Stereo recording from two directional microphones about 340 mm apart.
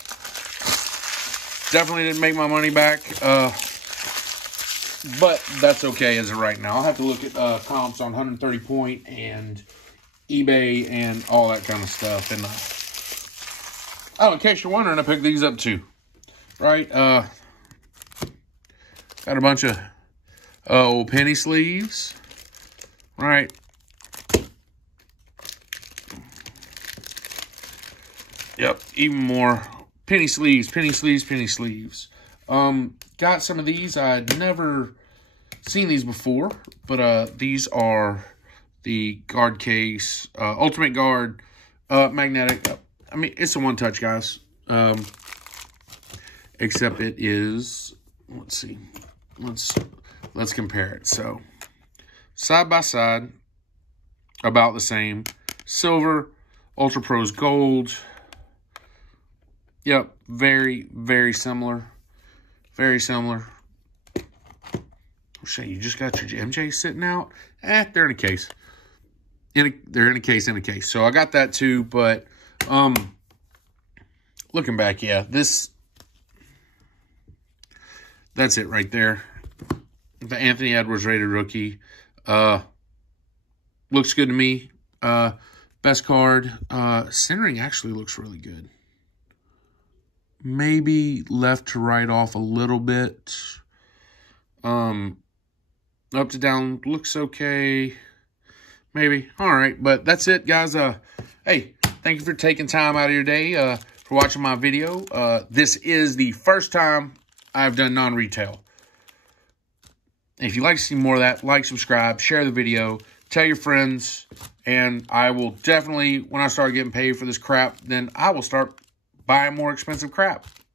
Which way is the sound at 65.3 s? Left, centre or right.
Centre.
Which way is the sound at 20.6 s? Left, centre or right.
Centre.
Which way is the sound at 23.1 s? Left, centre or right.
Centre.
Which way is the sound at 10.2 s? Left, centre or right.
Left.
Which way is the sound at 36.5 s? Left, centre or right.
Left.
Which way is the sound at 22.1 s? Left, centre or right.
Left.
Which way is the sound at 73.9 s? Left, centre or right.
Centre.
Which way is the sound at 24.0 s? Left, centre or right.
Centre.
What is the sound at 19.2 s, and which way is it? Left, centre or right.
Speech, centre.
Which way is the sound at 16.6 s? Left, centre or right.
Centre.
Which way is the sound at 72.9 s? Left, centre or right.
Left.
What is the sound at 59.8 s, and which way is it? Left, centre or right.
Speech, centre.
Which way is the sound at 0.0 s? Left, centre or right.
Centre.